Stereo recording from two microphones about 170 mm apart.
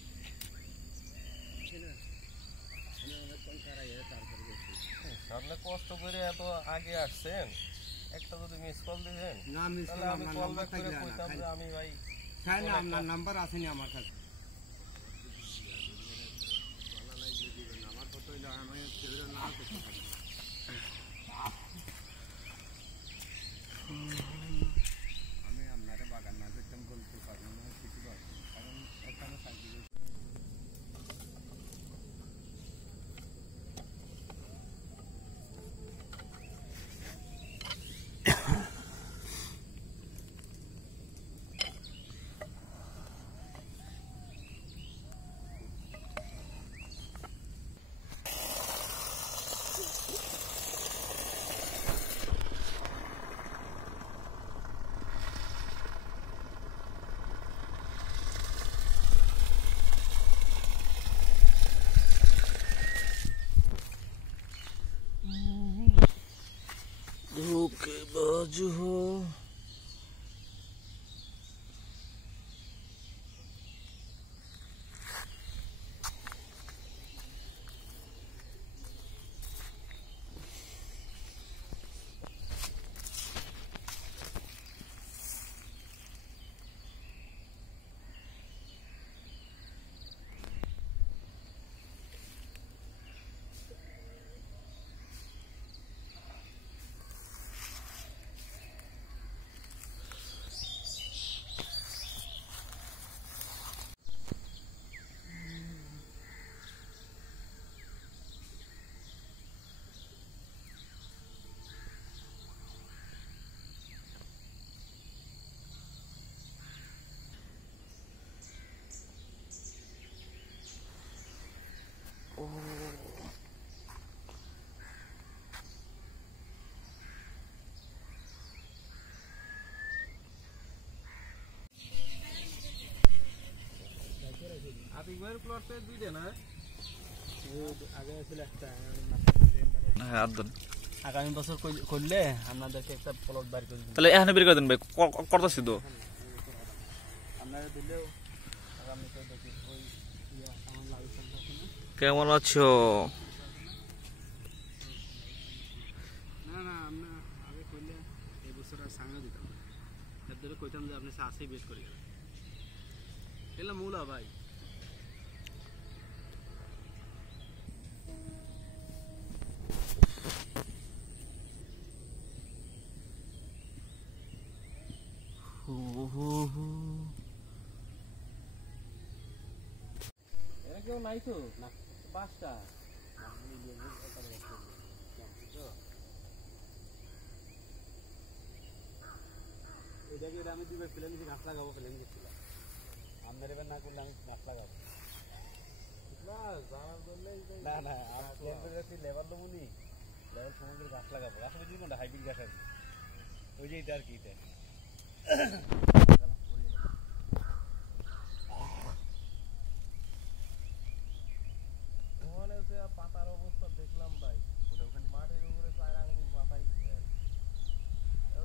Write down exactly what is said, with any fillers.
আপনি কষ্ট করে এত আগে আসছেন, একটা যদি মিস কল দিবেন তাহলে আমি কল ব্যাক করে কইতাম যে আমি ভাই খাই না, আপনার নাম্বার আসেনি আমার কাছে। আমার কত হইলো আমি কেউ না করতে পারি। আমি আপনারে বাগান না করতাম বলতে পারি না কিছু, কারণ এখানে সাইকেল धोखेबाज हो। प्लॉट पे दुई देना आगे आगामी बছর করলে আপনাদেরকে একটা প্লট বের করে দিন। তাহলে এখানে বের করে দেন ভাই, করতেছি তো আপনারা দিলেও আগামীতে দেখি ওই ইয়া আমার লাইসেন্স আছে না। কেমন আছো? না না আমরা আগে কইলে এই বছর আর সামনে দিতাম, এদের কইতাম যে আপনি সাসে বেশ করি গেলেন, এলা মূলা ভাই। কেউ নাই তো না, পাঁচটা আমি দুবার ফেলে নিচ্ছি, গাছ লাগাবো ফেলে নিচ্ছিলাম। আপনার এবার না করলে আমি গাছ লাগাবো না না লেবার লোমনি লেবার সময় করে গাছ লাগাবো। গাছ বুঝলি কোনটা হাইব্রিড গাছ আছে ওই যে এটা আর কি, এটা পাতার অবস্থা দেখলাম ভাই, মাটির উপরে চার আঙুল মাথায়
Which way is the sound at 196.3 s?
35° left (ahead or behind).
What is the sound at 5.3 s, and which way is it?
Speech, 45° left (ahead or behind).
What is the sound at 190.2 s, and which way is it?
Speech, 75° left (ahead or behind).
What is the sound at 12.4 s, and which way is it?
Speech, 65° left (ahead or behind).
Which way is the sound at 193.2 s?
50° left (ahead or behind).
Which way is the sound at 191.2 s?
60° left (ahead or behind).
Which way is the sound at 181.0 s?
35° left (ahead or behind).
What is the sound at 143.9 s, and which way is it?
A man's voice, 5° right (ahead or behind).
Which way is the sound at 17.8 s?
20° right (ahead or behind).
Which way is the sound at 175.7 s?
5° right (ahead or behind).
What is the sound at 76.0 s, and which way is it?
Insect, 5° left (ahead or behind).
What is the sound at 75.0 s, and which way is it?
Walk, 15° left (ahead or behind).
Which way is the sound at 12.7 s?
40° left (ahead or behind).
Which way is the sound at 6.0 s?
30° left (ahead or behind).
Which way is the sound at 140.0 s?
Centre (ahead or behind).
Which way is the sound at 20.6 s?
10° left (ahead or behind).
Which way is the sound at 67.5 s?
Centre (ahead or behind).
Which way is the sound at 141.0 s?
25° right (ahead or behind).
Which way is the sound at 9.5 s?
45° left (ahead or behind).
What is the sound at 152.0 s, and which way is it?
Speech, 5° right (ahead or behind).